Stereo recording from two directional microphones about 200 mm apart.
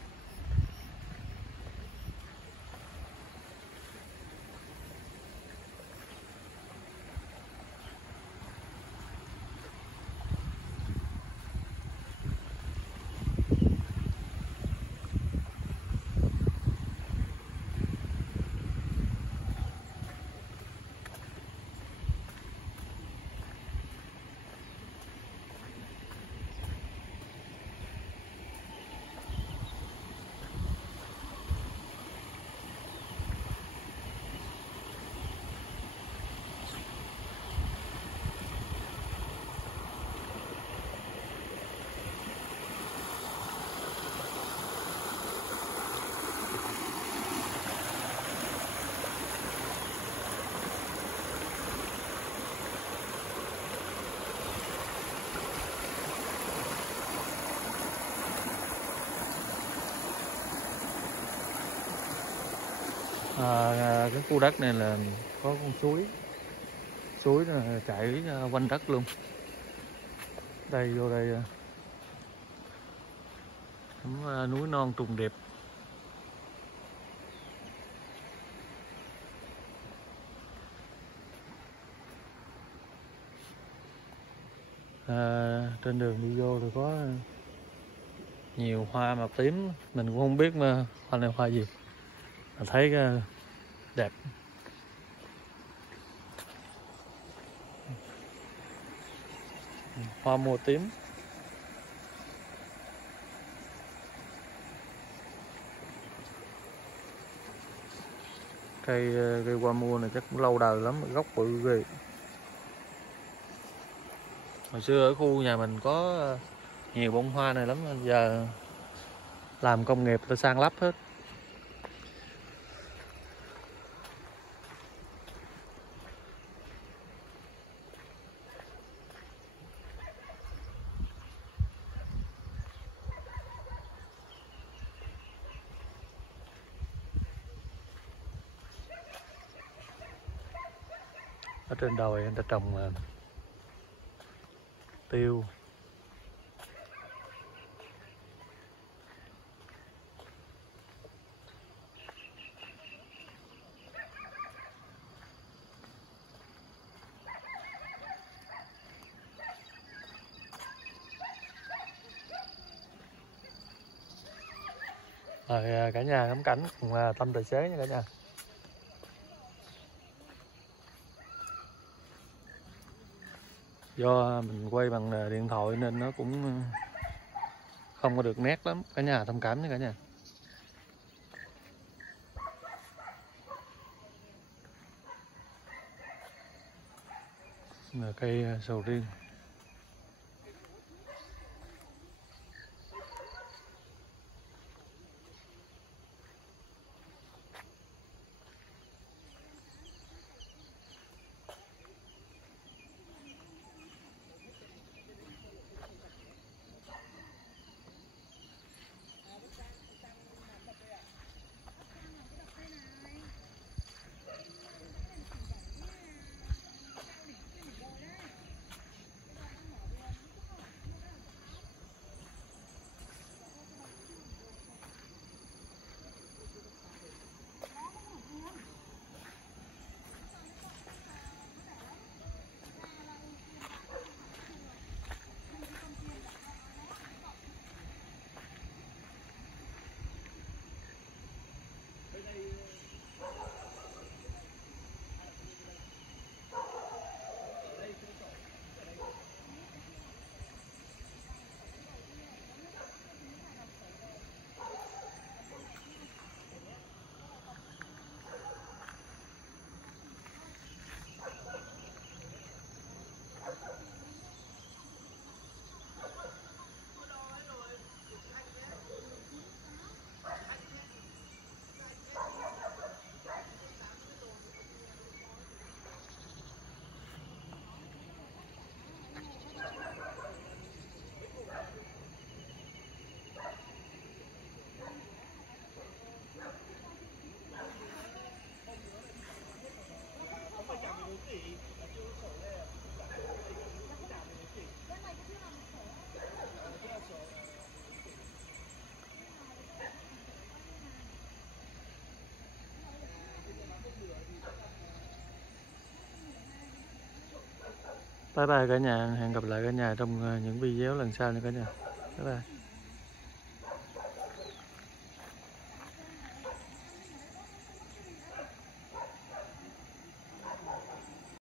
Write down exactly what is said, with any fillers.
À, cái khu đất này là có con suối suối chảy quanh đất luôn. Đây vô đây núi non trùng điệp. À, trên đường đi vô thì có nhiều hoa màu tím, mình cũng không biết mà hoa này hoa gì, mà thấy đẹp. Hoa mùa tím. Cây cây hoa mua này chắc cũng lâu đời lắm, gốc bự ghê. Hồi xưa ở khu nhà mình có nhiều bông hoa này lắm, giờ làm công nghiệp ta san lấp hết. Ở trên đồi người ta trồng tiêu. Rồi cả nhà ngắm cảnh cùng Tâm tài xế nha cả nhà. Do mình quay bằng điện thoại nên nó cũng không có được nét lắm, cả nhà thông cảm nha cả nhà. Là cây sầu riêng. Bye bye cả nhà, hẹn gặp lại cả nhà trong những video lần sau nữa cả nhà. Bye bye.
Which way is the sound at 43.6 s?
30° left (ahead or behind).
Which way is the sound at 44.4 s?
15° left (ahead or behind).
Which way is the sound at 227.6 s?
5° right (ahead or behind).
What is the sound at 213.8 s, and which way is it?
Dog, 50° left (ahead or behind).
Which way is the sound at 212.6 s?
50° left (ahead or behind).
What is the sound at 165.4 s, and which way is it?
Speech, 5° left (ahead or behind).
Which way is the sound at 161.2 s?
25° left (ahead or behind).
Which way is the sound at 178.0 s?
5° left (ahead or behind).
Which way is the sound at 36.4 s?
30° left (ahead or behind).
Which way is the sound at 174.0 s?
5° left (ahead or behind).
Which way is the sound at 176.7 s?
45° left (ahead or behind).